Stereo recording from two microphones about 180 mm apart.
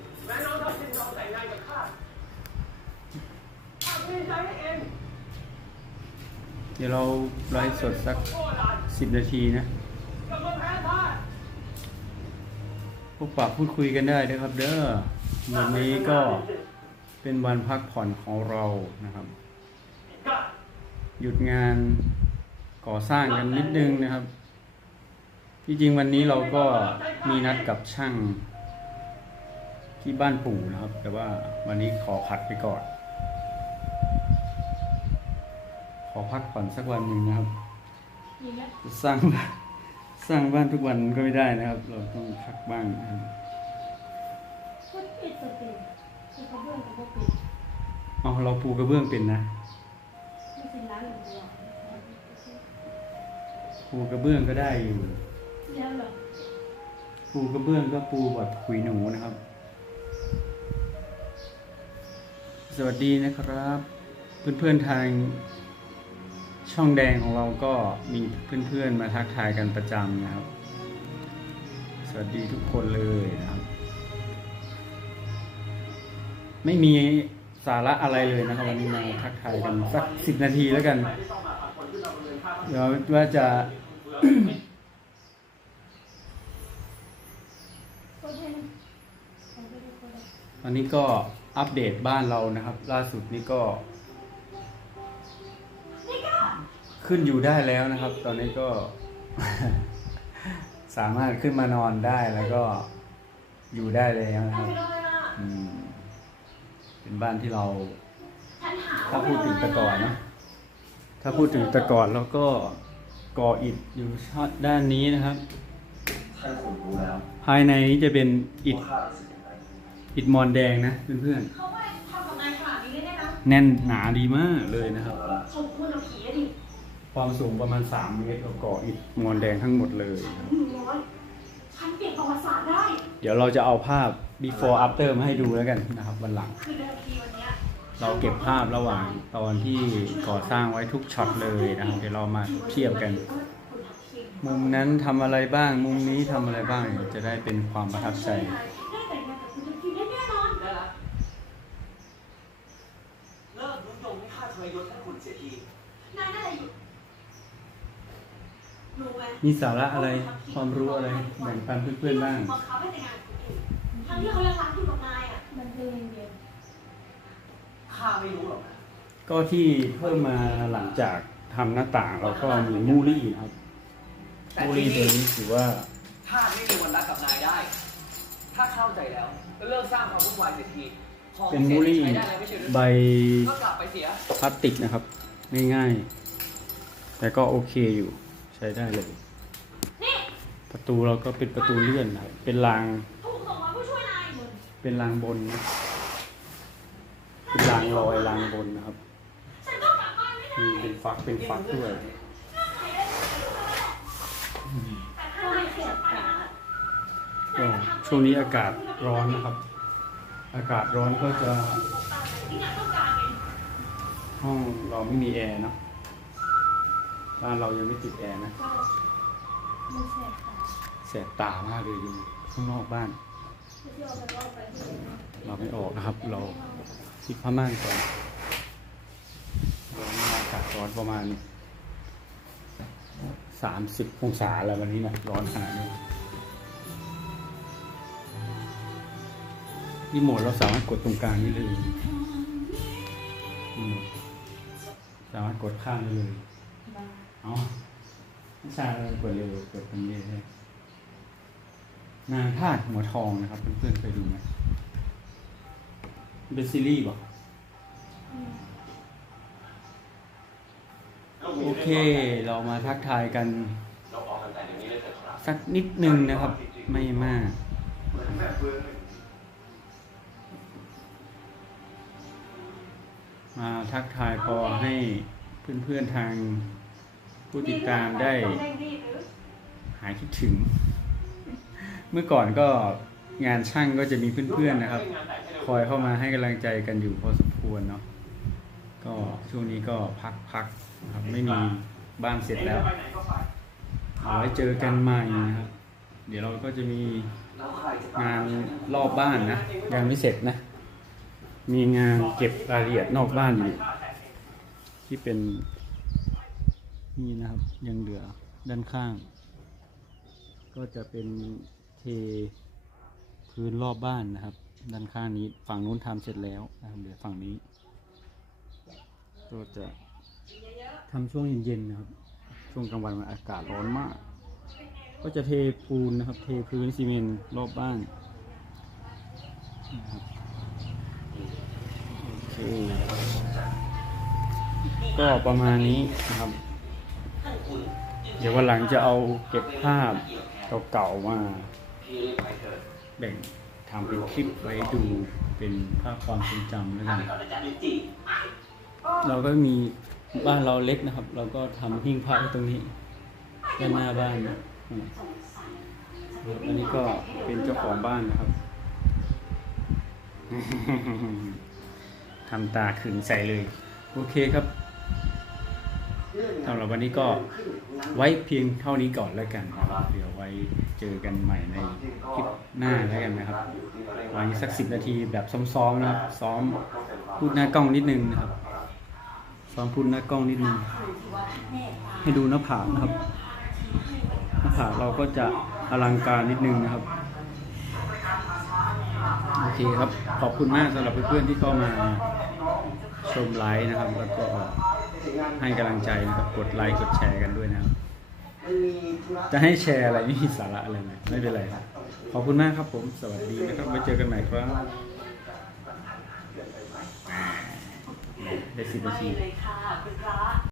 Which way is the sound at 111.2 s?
15° left (ahead or behind).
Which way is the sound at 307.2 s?
20° right (ahead or behind).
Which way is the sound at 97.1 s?
20° left (ahead or behind).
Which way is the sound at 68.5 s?
5° right (ahead or behind).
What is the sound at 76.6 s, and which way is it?
A man's voice, 5° right (ahead or behind).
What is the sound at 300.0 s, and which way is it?
Speech, 25° right (ahead or behind).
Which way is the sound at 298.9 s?
5° right (ahead or behind).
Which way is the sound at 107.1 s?
5° left (ahead or behind).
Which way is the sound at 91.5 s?
5° right (ahead or behind).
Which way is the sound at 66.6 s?
5° right (ahead or behind).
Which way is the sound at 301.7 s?
10° right (ahead or behind).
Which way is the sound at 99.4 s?
20° left (ahead or behind).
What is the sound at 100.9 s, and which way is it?
Speech, 15° left (ahead or behind).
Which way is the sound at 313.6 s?
25° right (ahead or behind).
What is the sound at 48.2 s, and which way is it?
Speech, 5° right (ahead or behind).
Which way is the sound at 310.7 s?
20° right (ahead or behind).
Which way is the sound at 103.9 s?
15° left (ahead or behind).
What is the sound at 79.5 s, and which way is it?
A man's voice, 5° right (ahead or behind).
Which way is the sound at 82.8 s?
5° right (ahead or behind).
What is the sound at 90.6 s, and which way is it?
A man's voice, 5° right (ahead or behind).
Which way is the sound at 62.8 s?
Centre (ahead or behind).